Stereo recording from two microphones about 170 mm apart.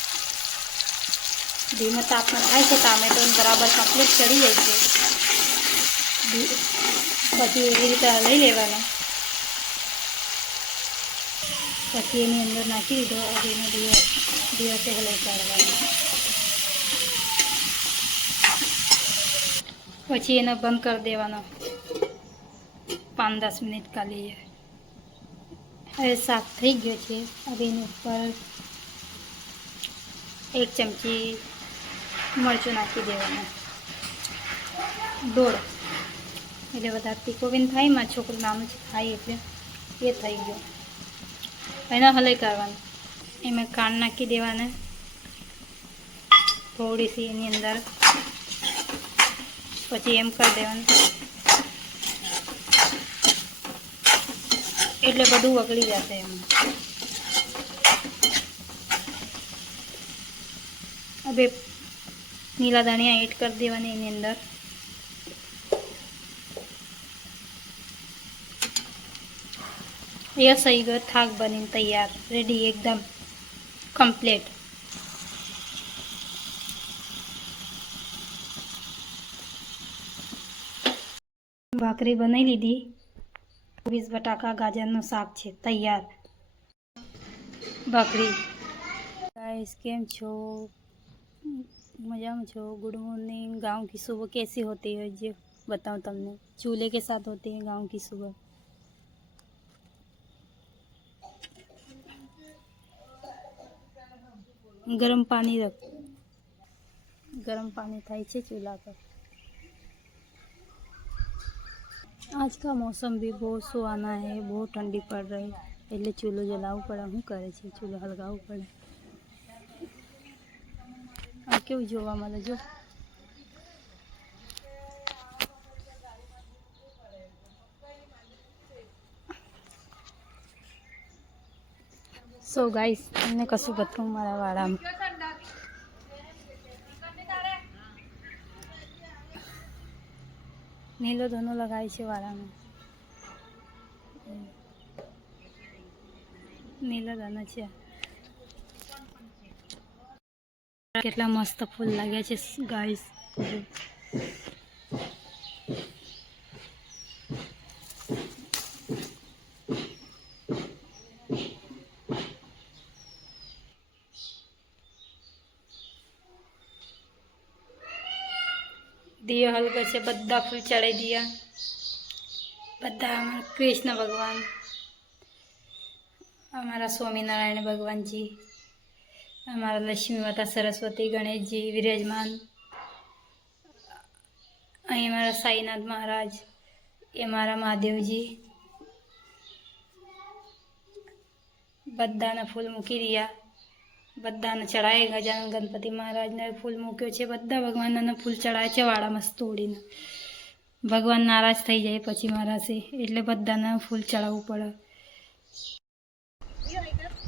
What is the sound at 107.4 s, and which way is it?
Music, 10° left (ahead or behind).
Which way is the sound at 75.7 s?
Centre (ahead or behind).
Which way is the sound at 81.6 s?
5° left (ahead or behind).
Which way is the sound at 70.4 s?
10° left (ahead or behind).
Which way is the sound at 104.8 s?
40° left (ahead or behind).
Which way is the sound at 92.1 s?
5° left (ahead or behind).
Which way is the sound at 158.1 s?
5° left (ahead or behind).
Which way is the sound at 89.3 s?
Centre (ahead or behind).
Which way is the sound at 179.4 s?
Centre (ahead or behind).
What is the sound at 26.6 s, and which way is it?
Speech, 25° left (ahead or behind).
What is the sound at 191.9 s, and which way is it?
A woman's voice, 10° left (ahead or behind).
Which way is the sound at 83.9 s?
10° left (ahead or behind).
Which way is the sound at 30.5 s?
5° left (ahead or behind).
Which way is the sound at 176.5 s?
10° left (ahead or behind).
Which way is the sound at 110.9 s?
40° right (ahead or behind).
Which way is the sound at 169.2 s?
10° left (ahead or behind).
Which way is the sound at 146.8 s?
10° left (ahead or behind).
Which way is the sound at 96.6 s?
30° left (ahead or behind).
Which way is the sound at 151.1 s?
15° left (ahead or behind).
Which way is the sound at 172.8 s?
5° left (ahead or behind).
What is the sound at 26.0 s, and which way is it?
A woman's voice, 10° left (ahead or behind).